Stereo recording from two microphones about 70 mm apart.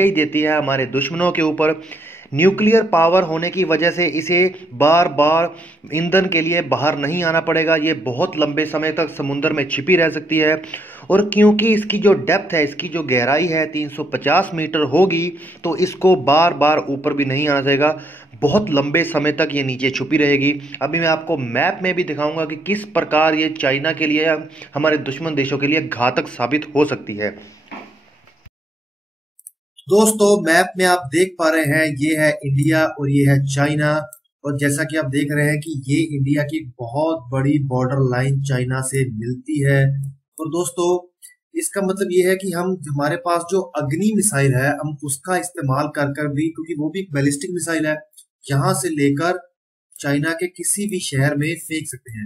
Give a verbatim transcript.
देती है हमारे दुश्मनों के ऊपर। न्यूक्लियर पावर होने की वजह से इसे बार बार ईंधन के लिए बाहर नहीं आना पड़ेगा, ये बहुत लंबे समय तक समुद्र में छिपी रह सकती है। और क्योंकि इसकी जो डेप्थ है, इसकी जो गहराई है तीन सौ पचास मीटर होगी, तो इसको बार बार ऊपर भी नहीं आना जाएगा, बहुत लंबे समय तक ये नीचे छुपी रहेगी। अभी मैं आपको मैप में भी दिखाऊंगा कि किस प्रकार ये चाइना के लिए, हमारे दुश्मन देशों के लिए घातक साबित हो सकती है। दोस्तों मैप में आप देख पा रहे हैं, ये है इंडिया और ये है चाइना। और जैसा कि आप देख रहे हैं कि ये इंडिया की बहुत बड़ी बॉर्डर लाइन चाइना से मिलती है। और दोस्तों इसका मतलब ये है कि हम, हमारे पास जो अग्नि मिसाइल है, हम उसका इस्तेमाल कर कर भी, क्योंकि वो भी एक बैलिस्टिक मिसाइल है, यहाँ से लेकर चाइना के किसी भी शहर में फेंक सकते हैं।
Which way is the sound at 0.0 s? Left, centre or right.
Left.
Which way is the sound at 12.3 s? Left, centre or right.
Left.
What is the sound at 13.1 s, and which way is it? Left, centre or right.
A man's voice, left.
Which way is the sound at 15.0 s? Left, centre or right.
Left.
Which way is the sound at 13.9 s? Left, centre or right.
Left.